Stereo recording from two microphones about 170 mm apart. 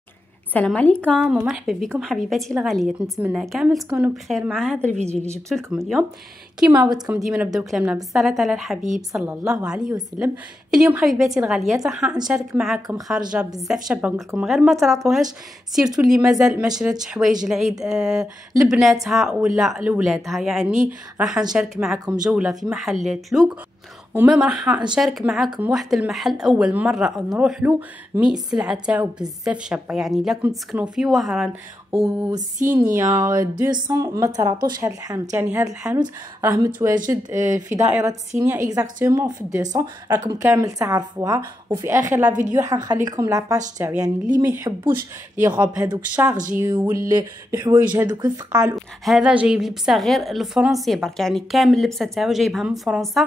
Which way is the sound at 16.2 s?
Centre (ahead or behind).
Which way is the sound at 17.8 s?
Centre (ahead or behind).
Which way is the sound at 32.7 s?
15° right (ahead or behind).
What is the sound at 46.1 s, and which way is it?
Speech, 15° right (ahead or behind).